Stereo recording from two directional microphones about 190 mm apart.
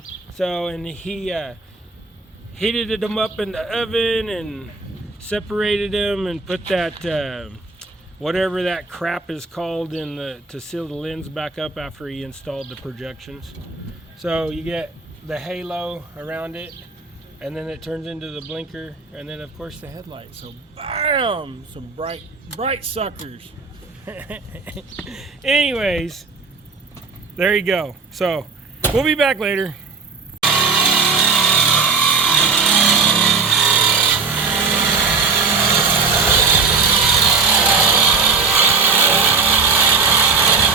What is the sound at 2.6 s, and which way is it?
Speech, 5° left (ahead or behind).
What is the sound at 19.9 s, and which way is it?
Speech, 20° right (ahead or behind).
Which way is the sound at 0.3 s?
5° left (ahead or behind).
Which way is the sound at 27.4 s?
Centre (ahead or behind).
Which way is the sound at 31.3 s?
5° left (ahead or behind).